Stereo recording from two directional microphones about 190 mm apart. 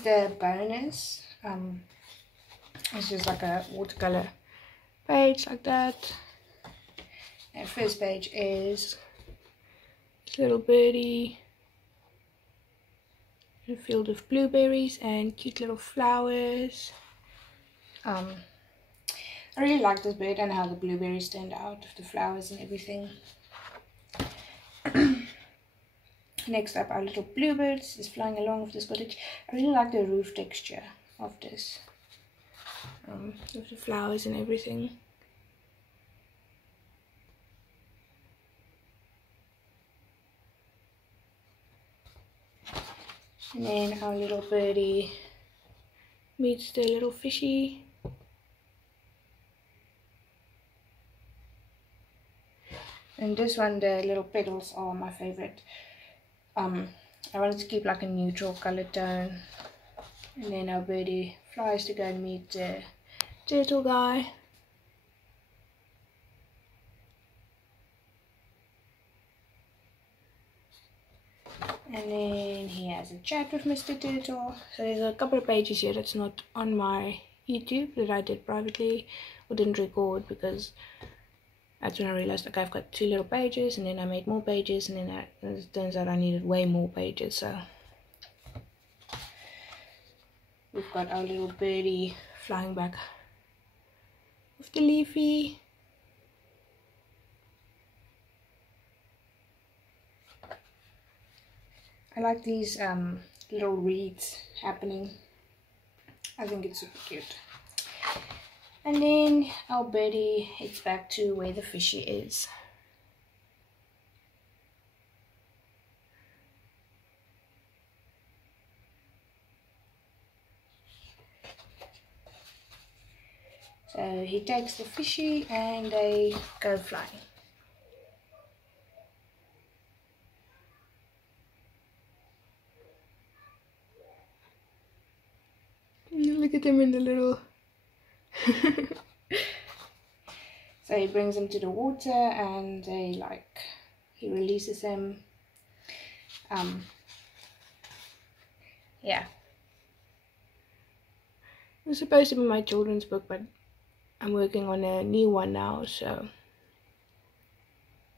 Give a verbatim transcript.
the bonus. Um, it's just like a watercolor page like that. And first page is this little birdie, a field of blueberries and cute little flowers. Um, I really like this bird and how the blueberries turned out, the flowers and everything. Next up, our little bluebirds is flying along with this cottage. I really like the roof texture of this, um, with the flowers and everything. And then our little birdie meets the little fishy. And this one, the little petals are my favorite. Um, I wanted to keep like a neutral color tone. And then our birdie flies to go and meet the turtle guy. And then he has a chat with Mister Turtle. So there's a couple of pages here that's not on my YouTube that I did privately or didn't record, because that's when I realized, okay, I've got two little pages, and then I made more pages, and then I, it turns out I needed way more pages. So we've got our little birdie flying back with the leafy. I like these um, little reeds happening. I think it's super cute. And then our birdie heads back to where the fishy is. So he takes the fishy and they go flying. You look at them in the little so he brings them to the water and they like he releases them. Um yeah, it was supposed to be my children's book, but I'm working on a new one now, so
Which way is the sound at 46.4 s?
25° left (ahead or behind).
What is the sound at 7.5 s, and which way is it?
Speech, centre (ahead or behind).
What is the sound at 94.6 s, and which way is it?
Speech, 25° left (ahead or behind).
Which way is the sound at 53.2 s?
15° left (ahead or behind).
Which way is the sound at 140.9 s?
Centre (ahead or behind).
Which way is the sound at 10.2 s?
25° left (ahead or behind).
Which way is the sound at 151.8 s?
20° left (ahead or behind).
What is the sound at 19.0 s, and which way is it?
Speech, centre (ahead or behind).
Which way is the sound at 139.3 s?
Centre (ahead or behind).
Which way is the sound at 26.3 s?
Centre (ahead or behind).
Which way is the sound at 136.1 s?
25° left (ahead or behind).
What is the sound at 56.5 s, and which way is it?
Speech, centre (ahead or behind).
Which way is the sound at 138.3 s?
20° left (ahead or behind).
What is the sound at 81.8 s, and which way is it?
Speech, 20° left (ahead or behind).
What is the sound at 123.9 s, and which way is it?
Speech, centre (ahead or behind).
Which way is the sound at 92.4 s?
15° left (ahead or behind).